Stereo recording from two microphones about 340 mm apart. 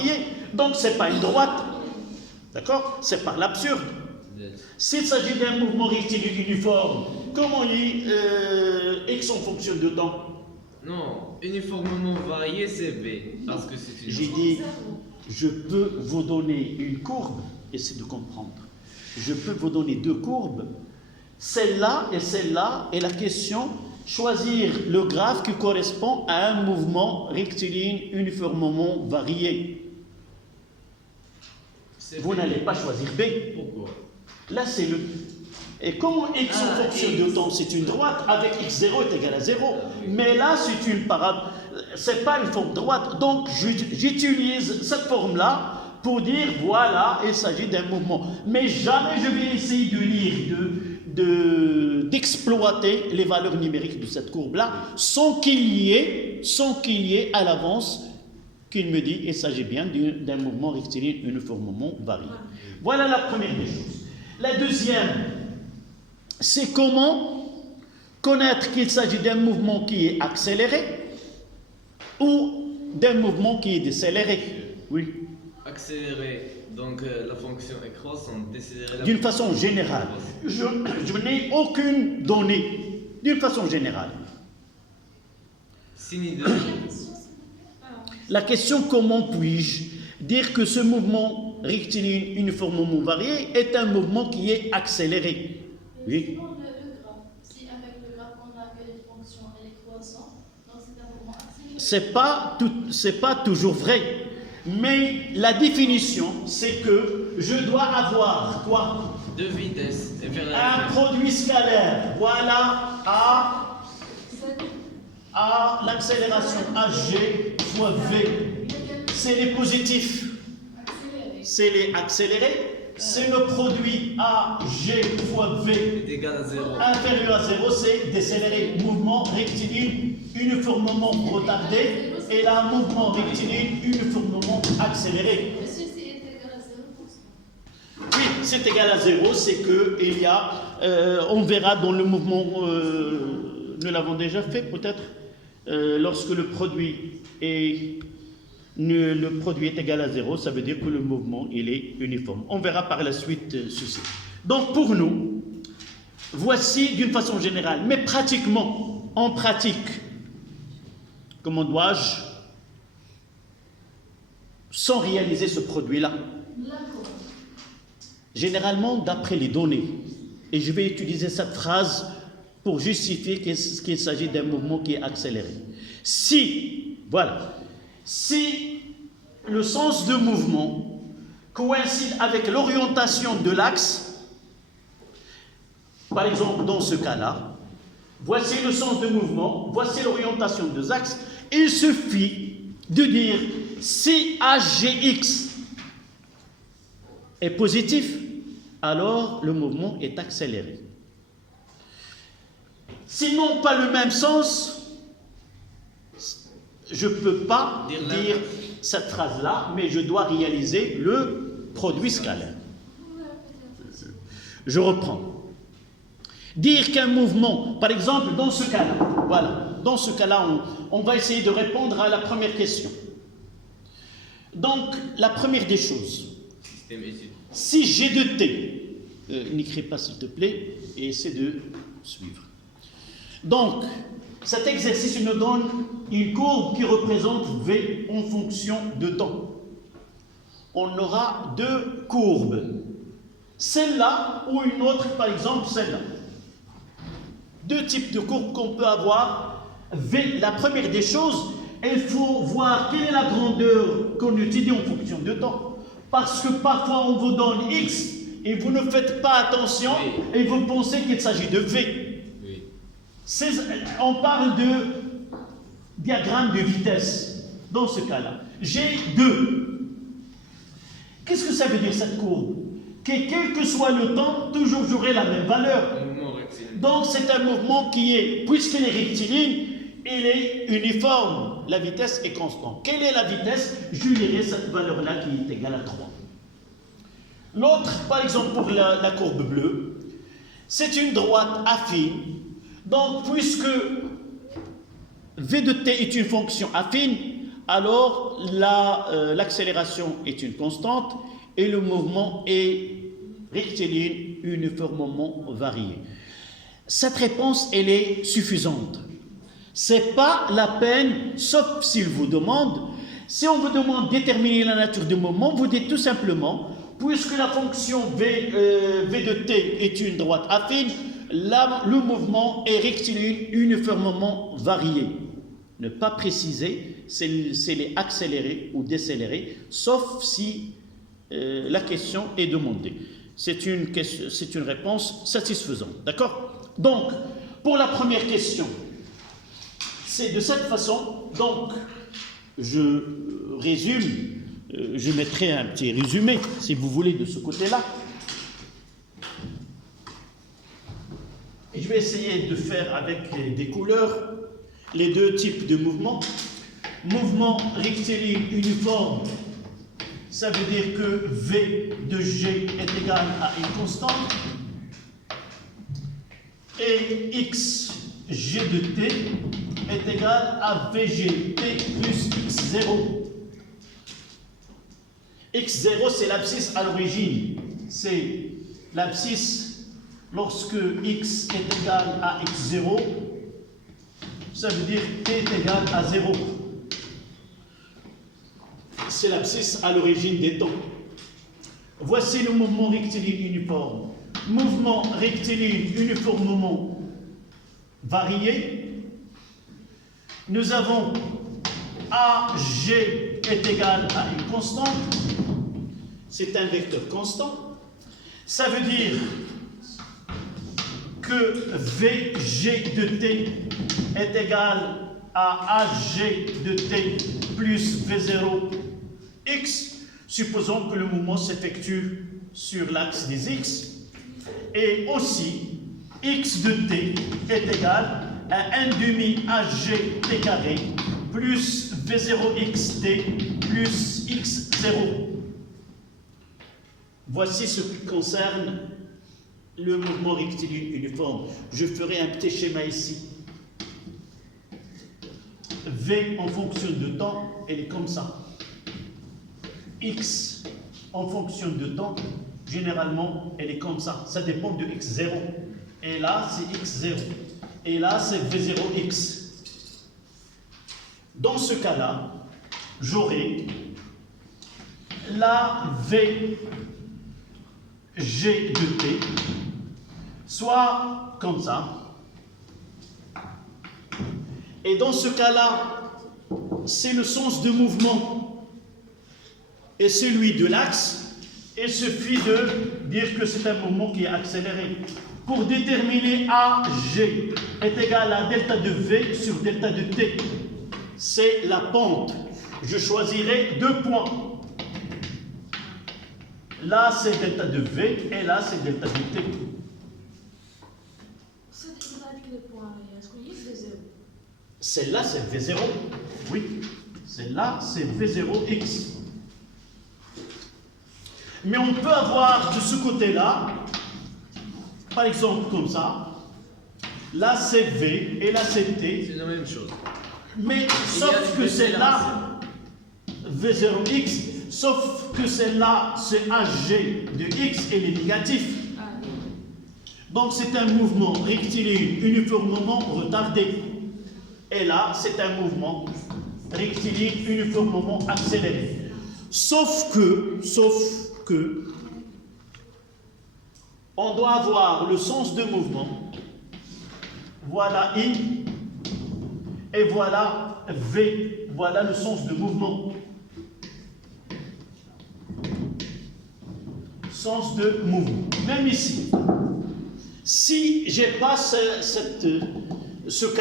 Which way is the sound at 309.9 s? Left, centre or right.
Right.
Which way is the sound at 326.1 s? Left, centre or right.
Right.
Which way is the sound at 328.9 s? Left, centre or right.
Right.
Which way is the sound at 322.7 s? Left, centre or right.
Right.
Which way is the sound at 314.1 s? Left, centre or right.
Right.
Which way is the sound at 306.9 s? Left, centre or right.
Right.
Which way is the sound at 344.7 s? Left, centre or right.
Centre.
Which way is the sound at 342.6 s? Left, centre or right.
Right.